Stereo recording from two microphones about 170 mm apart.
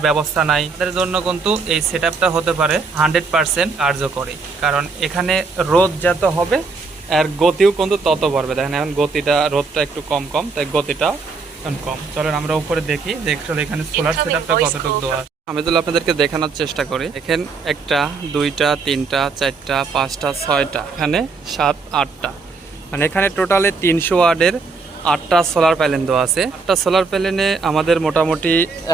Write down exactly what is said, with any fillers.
ব্যবস্থা নাই, তাদের জন্য কিন্তু এই সেটআপটা হতে পারে হান্ড্রেড পার্সেন্ট কার্যকরী। কারণ এখানে রোদ যত হবে আর গতিও কিন্তু তত বাড়বে। দেখেন এখন গতিটা, রোদটা একটু কম কম, তাই গতিটা কম। চলেন আমরা উপরে দেখি যে এখানে সোলার সেটআপটা কতটুকু দেওয়া আছে। আমি যদি আপনাদেরকে দেখানোর চেষ্টা করি, দেখেন একটা, দুইটা, তিনটা, চারটা, পাঁচটা, ছয়টা, এখানে সাত, আটটা, মানে এখানে টোটালে তিনশো ওয়াটের আটটা সোলার প্যানেল দেওয়া আছে। আটটা সোলার প্যানেলে আমাদের মোটামুটি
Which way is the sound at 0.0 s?
Centre (ahead or behind).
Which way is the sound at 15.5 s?
Centre (ahead or behind).